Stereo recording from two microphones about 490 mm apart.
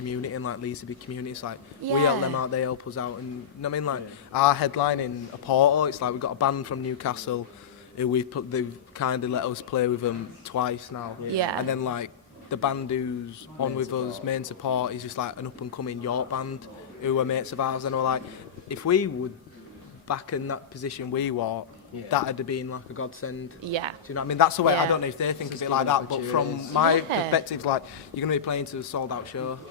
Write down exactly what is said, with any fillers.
community and like Leeds to be community. It's like yeah. we help them out, they help us out, and you know what I mean, like yeah. our headlining a Porto, it's like we've got a band from Newcastle who we put, they've kind of let us play with them twice now. Yeah. yeah. And then like the band who's on main with support. us, main support, is just like an up and coming York band who are mates of ours, and we're like, if we would back in that position we were, yeah. that'd have been like a godsend. Yeah. Do you know what I mean? That's the way, yeah. I don't know if they think of it like that, but from my yeah. perspective, like, you're going to be playing to a sold out show.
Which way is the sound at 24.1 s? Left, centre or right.
Left.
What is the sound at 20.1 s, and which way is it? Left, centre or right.
A man's voice, left.